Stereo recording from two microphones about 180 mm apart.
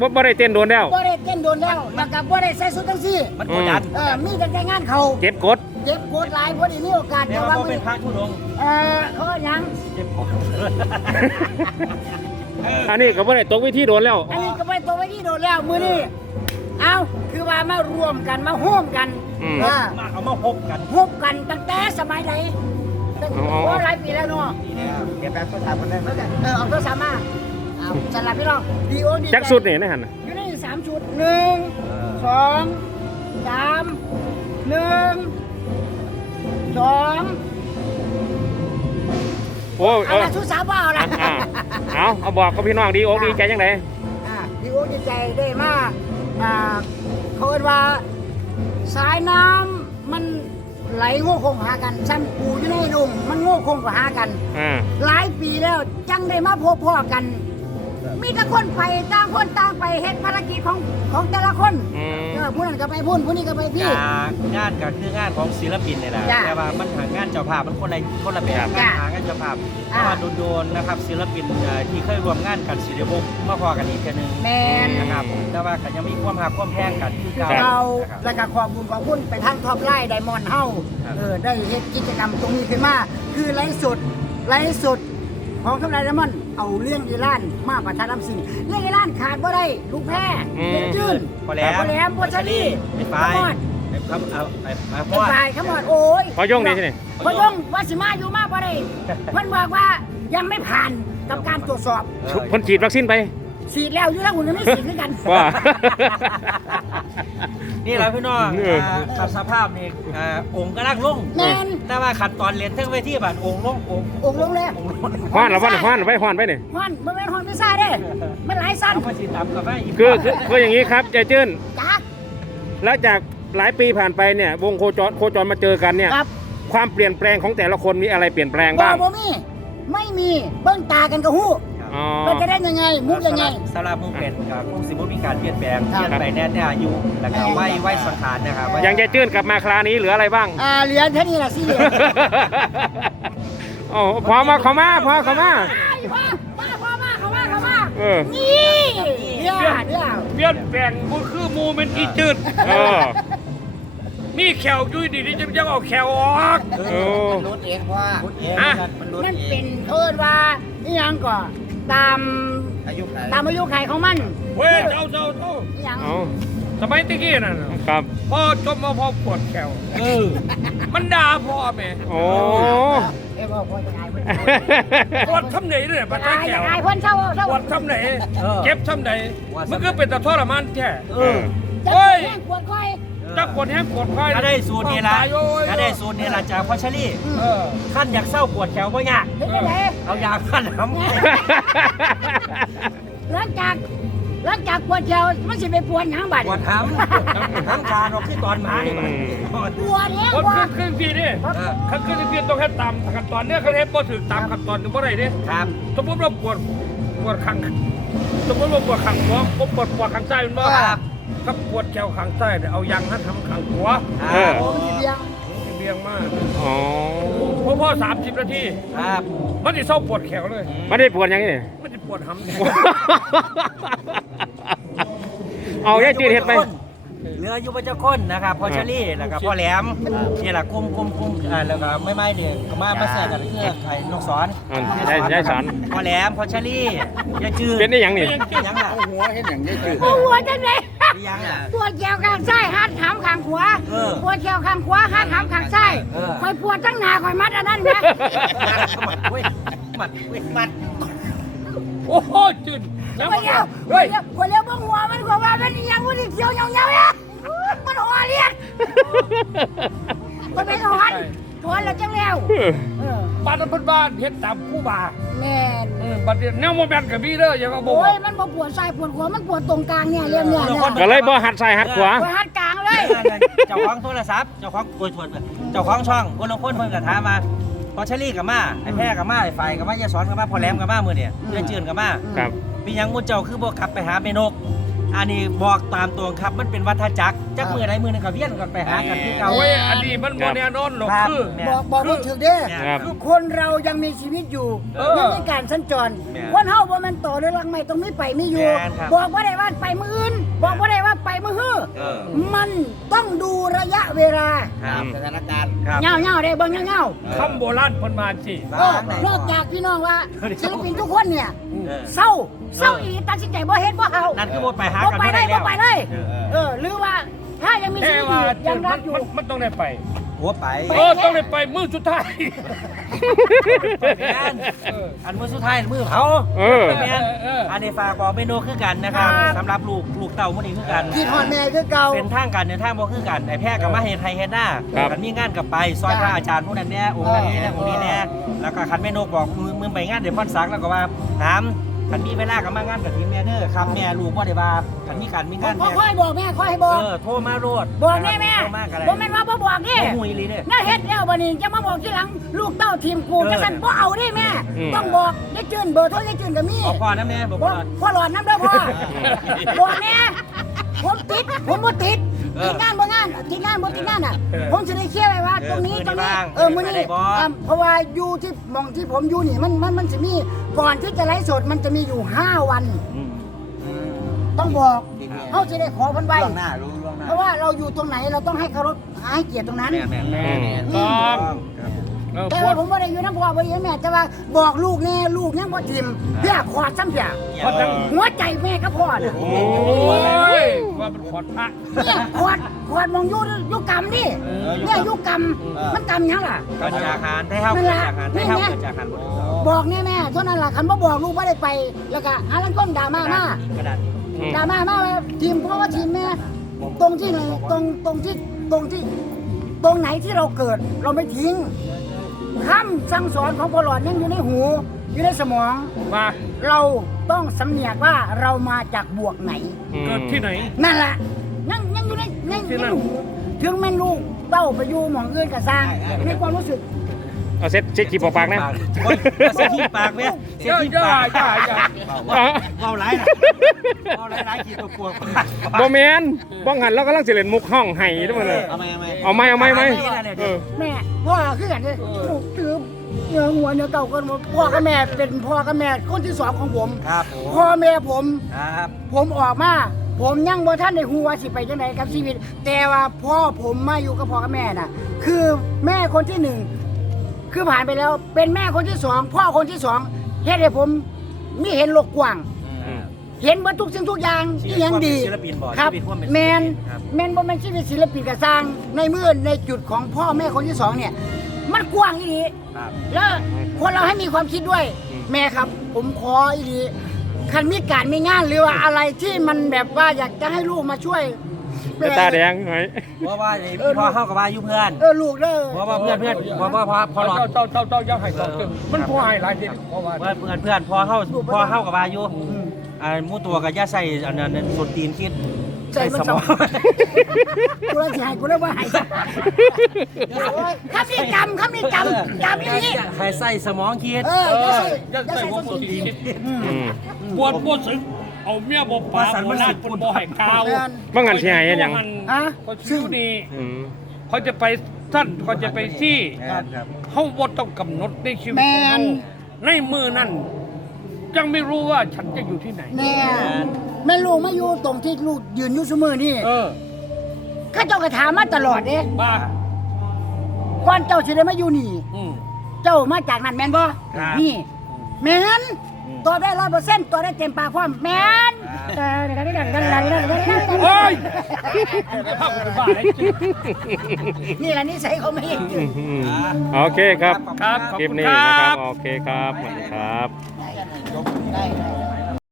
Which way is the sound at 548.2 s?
5° left (ahead or behind).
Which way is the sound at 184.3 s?
5° left (ahead or behind).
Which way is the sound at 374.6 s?
20° left (ahead or behind).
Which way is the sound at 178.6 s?
Centre (ahead or behind).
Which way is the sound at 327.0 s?
10° left (ahead or behind).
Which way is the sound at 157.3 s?
25° right (ahead or behind).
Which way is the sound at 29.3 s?
15° right (ahead or behind).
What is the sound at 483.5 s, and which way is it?
Speech, 15° right (ahead or behind).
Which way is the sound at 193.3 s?
10° left (ahead or behind).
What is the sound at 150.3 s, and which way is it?
Speech, centre (ahead or behind).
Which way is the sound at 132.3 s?
10° left (ahead or behind).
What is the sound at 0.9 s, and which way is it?
Speech, 25° left (ahead or behind).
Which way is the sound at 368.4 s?
15° left (ahead or behind).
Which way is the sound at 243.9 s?
15° right (ahead or behind).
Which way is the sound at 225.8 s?
10° right (ahead or behind).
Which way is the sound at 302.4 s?
10° left (ahead or behind).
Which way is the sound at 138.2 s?
5° right (ahead or behind).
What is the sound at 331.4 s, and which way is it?
Speech, 15° left (ahead or behind).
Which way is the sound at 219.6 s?
10° right (ahead or behind).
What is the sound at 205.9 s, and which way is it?
Speech, 10° right (ahead or behind).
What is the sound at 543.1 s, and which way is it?
Speech, centre (ahead or behind).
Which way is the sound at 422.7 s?
10° right (ahead or behind).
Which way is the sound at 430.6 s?
15° right (ahead or behind).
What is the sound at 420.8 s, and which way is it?
Speech, 15° left (ahead or behind).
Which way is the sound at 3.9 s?
20° left (ahead or behind).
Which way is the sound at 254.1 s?
15° left (ahead or behind).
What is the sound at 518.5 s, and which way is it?
Speech, 40° left (ahead or behind).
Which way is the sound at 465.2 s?
15° right (ahead or behind).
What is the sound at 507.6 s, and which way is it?
A man's voice, 35° right (ahead or behind).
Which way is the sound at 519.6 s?
15° right (ahead or behind).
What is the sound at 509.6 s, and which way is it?
A man's voice, 45° right (ahead or behind).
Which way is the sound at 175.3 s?
10° right (ahead or behind).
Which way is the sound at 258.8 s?
5° right (ahead or behind).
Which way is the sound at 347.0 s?
10° right (ahead or behind).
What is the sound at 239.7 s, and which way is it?
Speech, 10° left (ahead or behind).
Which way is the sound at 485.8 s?
10° right (ahead or behind).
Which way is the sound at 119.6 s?
5° right (ahead or behind).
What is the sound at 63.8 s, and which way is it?
Speech, 5° right (ahead or behind).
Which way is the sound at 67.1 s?
Centre (ahead or behind).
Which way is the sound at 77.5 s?
10° left (ahead or behind).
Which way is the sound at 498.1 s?
10° left (ahead or behind).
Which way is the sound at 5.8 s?
15° left (ahead or behind).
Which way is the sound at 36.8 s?
5° left (ahead or behind).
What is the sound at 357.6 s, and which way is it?
Speech, 15° left (ahead or behind).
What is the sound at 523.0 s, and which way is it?
Speech, 25° left (ahead or behind).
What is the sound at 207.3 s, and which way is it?
Speech, 5° right (ahead or behind).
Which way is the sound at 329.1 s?
10° left (ahead or behind).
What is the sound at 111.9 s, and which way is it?
Speech, centre (ahead or behind).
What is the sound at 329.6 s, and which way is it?
Speech, centre (ahead or behind).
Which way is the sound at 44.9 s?
15° left (ahead or behind).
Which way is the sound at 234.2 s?
15° left (ahead or behind).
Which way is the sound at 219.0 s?
5° left (ahead or behind).